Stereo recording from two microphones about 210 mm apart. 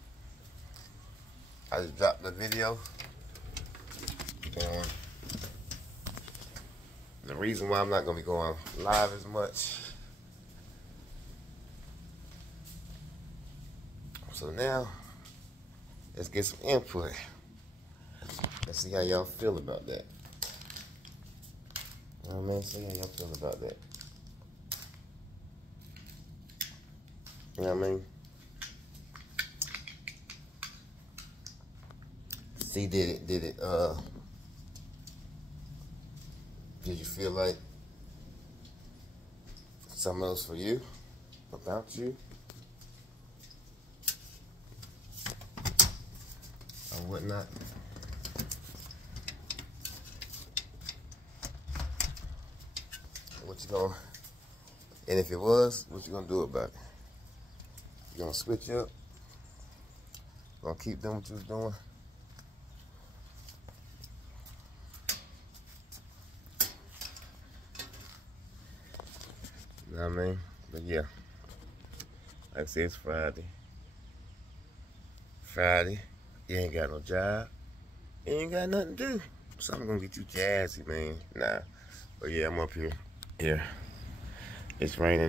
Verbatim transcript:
I just dropped the video on the reason why I'm not going to be going live as much. So now, let's get some input. Let's see how y'all feel about that. You know what I mean? See how y'all feel about that. You know what I mean? See, did it, did it, uh, did you feel like something else for you, about you? Or whatnot? What you gonna, and if it was, what you gonna do about it? You gonna switch up? Gonna keep doing what you was doing? You know what I mean? But yeah, like I said, it's Friday. Friday, you ain't got no job. You ain't got nothing to do. So I'm gonna get you jazzy, man. Nah, but yeah, I'm up here. Yeah, it's raining.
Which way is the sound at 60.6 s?
Centre (ahead or behind).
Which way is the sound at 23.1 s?
20° right (ahead or behind).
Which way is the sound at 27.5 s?
Centre (ahead or behind).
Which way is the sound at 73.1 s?
10° right (ahead or behind).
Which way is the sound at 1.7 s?
15° left (ahead or behind).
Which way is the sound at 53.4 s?
Centre (ahead or behind).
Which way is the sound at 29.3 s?
10° right (ahead or behind).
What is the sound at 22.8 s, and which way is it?
Speech, 35° right (ahead or behind).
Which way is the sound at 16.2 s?
5° left (ahead or behind).